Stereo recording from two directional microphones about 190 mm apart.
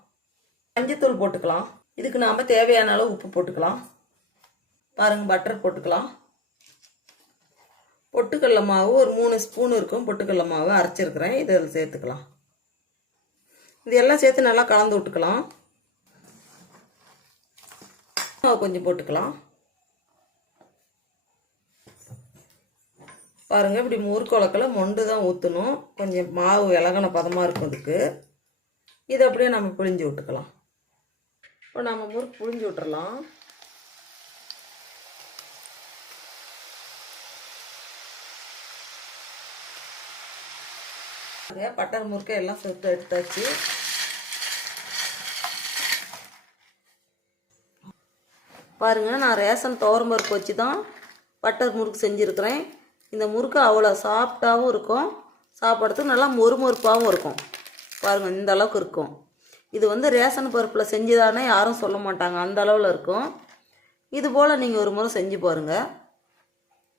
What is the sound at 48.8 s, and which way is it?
A woman's voice, 15° left (ahead or behind).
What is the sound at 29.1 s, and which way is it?
Speech, 50° left (ahead or behind).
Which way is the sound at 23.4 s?
50° left (ahead or behind).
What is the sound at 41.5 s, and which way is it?
Speech, 45° left (ahead or behind).